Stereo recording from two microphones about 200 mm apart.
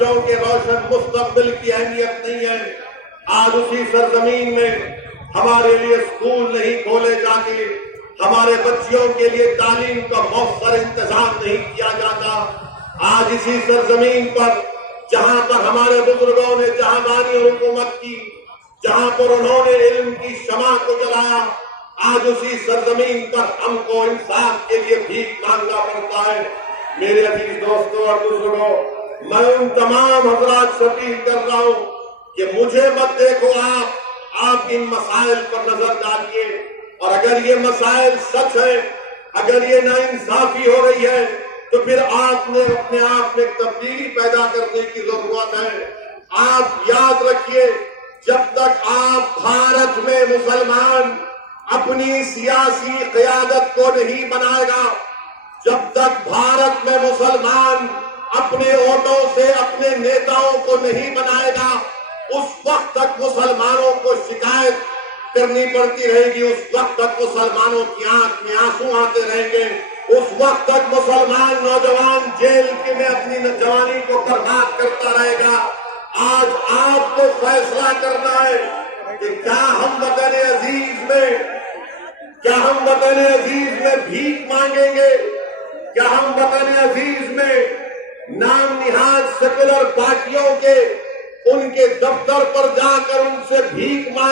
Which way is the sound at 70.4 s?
30° left (ahead or behind).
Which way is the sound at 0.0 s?
30° left (ahead or behind).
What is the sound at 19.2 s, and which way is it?
Speech, 35° left (ahead or behind).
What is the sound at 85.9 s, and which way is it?
Speech, 55° left (ahead or behind).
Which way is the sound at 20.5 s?
35° left (ahead or behind).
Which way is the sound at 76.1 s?
35° left (ahead or behind).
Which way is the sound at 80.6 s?
25° left (ahead or behind).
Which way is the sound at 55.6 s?
25° left (ahead or behind).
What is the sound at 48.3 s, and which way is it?
Music, 25° left (ahead or behind).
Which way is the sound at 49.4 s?
25° left (ahead or behind).